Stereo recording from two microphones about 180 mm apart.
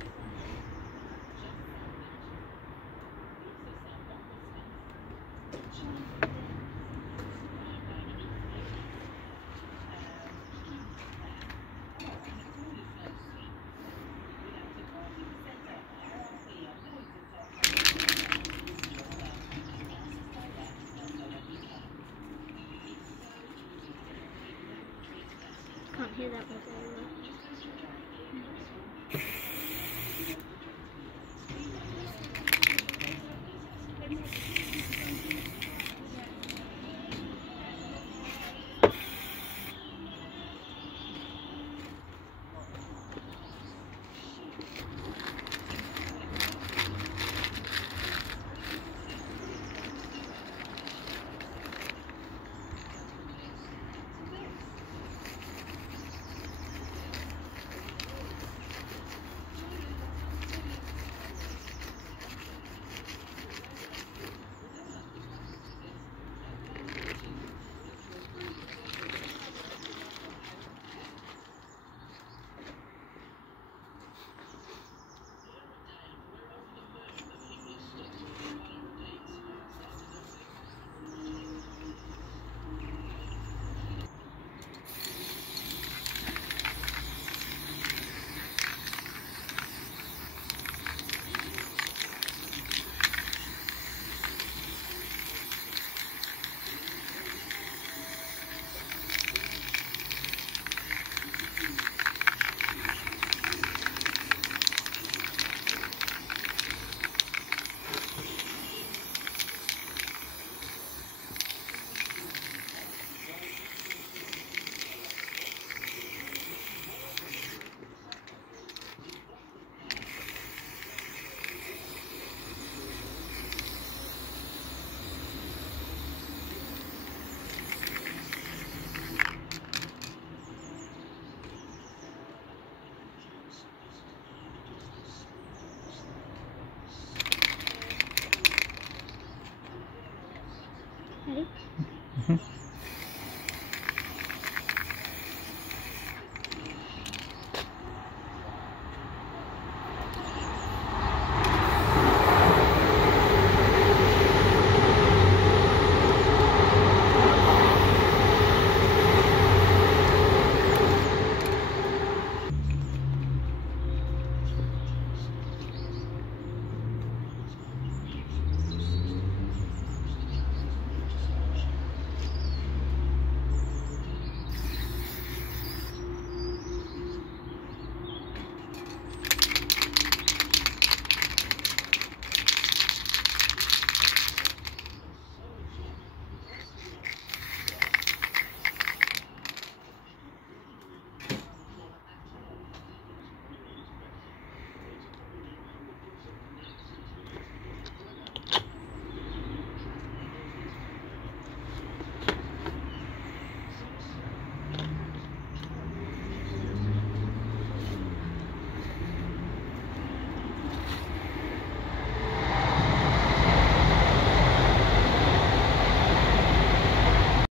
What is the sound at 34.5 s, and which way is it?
Hiss, 5° right (ahead or behind).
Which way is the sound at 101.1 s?
10° right (ahead or behind).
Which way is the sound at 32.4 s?
20° right (ahead or behind).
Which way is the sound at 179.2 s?
20° right (ahead or behind).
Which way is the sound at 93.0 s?
10° right (ahead or behind).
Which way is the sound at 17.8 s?
10° right (ahead or behind).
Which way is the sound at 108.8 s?
10° right (ahead or behind).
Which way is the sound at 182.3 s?
30° right (ahead or behind).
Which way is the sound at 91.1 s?
Centre (ahead or behind).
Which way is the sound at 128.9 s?
5° right (ahead or behind).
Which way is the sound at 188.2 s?
10° right (ahead or behind).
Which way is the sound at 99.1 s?
5° left (ahead or behind).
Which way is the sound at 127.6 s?
15° right (ahead or behind).